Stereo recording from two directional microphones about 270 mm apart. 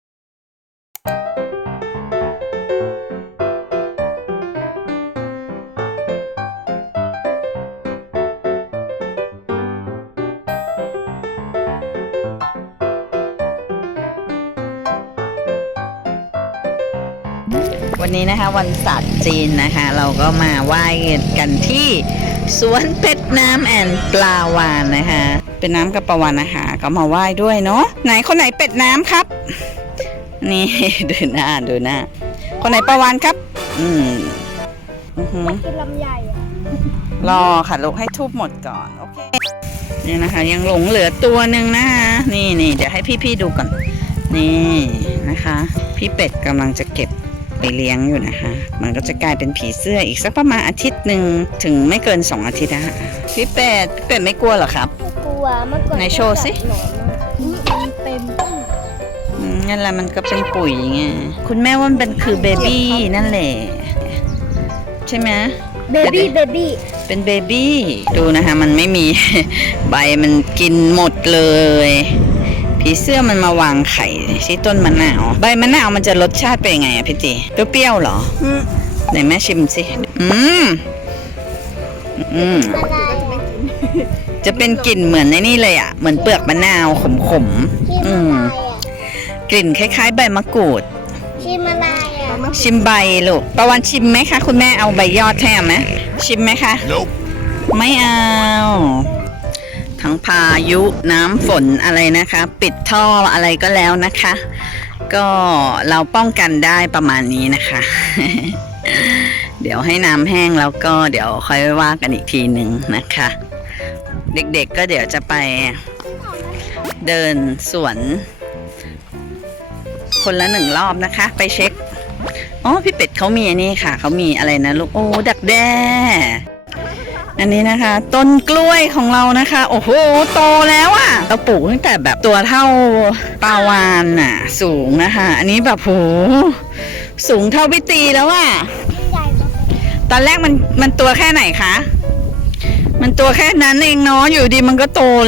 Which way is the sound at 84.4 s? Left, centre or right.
Centre.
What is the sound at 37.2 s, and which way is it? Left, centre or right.
Speech, centre.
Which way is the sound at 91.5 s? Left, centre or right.
Left.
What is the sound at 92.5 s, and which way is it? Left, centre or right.
Speech, centre.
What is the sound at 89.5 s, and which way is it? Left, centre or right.
Speech, centre.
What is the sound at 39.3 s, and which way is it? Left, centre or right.
Music, centre.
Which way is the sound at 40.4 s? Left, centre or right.
Centre.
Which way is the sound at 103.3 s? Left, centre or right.
Centre.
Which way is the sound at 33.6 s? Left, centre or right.
Centre.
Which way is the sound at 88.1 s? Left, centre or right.
Centre.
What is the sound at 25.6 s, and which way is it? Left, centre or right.
Speech, centre.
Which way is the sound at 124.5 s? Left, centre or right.
Centre.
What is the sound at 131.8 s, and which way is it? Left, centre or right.
A woman's voice, centre.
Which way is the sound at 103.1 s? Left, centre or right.
Left.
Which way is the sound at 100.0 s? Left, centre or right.
Centre.